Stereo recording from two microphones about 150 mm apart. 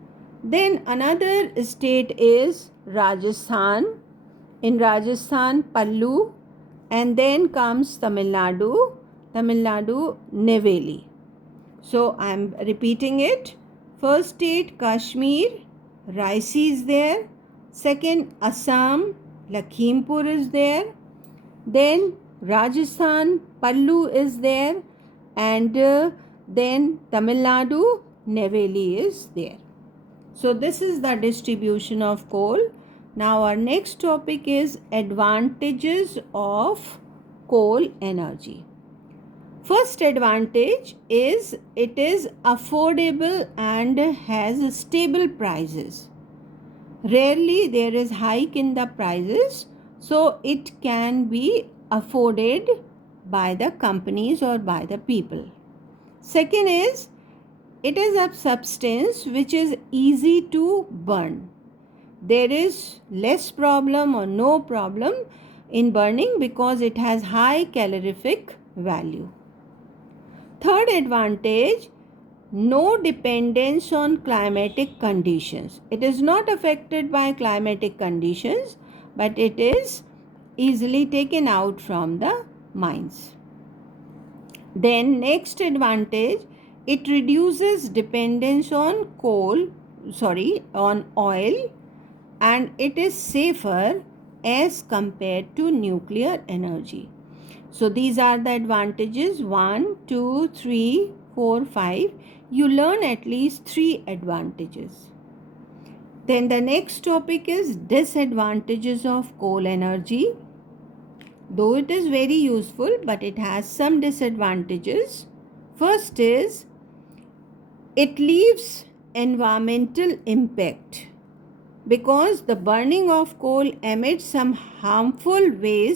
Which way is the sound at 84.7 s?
45° right (ahead or behind).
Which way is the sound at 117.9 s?
55° right (ahead or behind).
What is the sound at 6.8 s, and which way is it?
A woman's voice, 40° right (ahead or behind).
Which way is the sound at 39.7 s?
45° right (ahead or behind).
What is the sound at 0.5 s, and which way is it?
A woman's voice, 50° right (ahead or behind).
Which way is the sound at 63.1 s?
50° right (ahead or behind).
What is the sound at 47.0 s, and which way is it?
A woman's voice, 45° right (ahead or behind).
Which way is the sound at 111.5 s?
55° right (ahead or behind).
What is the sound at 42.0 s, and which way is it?
A woman's voice, 45° right (ahead or behind).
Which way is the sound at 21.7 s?
40° right (ahead or behind).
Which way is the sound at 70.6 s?
45° right (ahead or behind).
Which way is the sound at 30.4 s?
45° right (ahead or behind).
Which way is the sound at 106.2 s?
50° right (ahead or behind).